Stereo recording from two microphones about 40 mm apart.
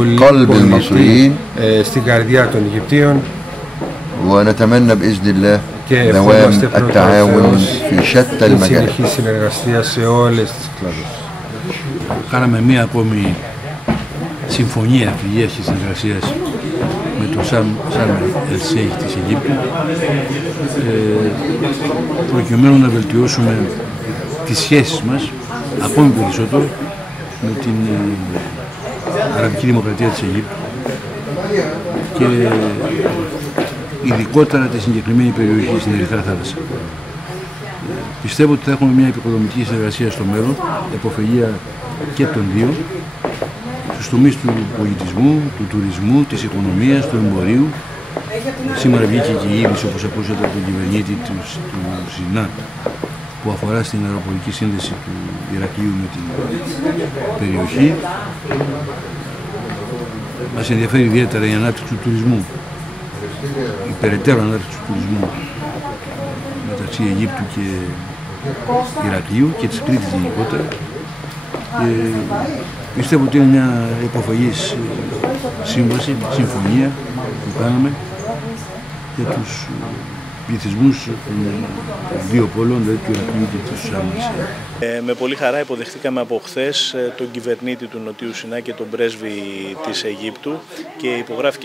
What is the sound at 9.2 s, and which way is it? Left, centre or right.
Speech, right.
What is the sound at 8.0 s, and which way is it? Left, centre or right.
Speech, centre.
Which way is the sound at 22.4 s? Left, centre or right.
Centre.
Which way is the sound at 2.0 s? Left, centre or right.
Right.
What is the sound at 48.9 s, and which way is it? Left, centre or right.
Speech, centre.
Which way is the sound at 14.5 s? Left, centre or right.
Centre.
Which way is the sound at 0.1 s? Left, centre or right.
Centre.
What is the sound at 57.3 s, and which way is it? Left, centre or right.
Speech, centre.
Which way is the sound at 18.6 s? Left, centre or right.
Centre.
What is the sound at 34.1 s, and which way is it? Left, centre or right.
Speech, centre.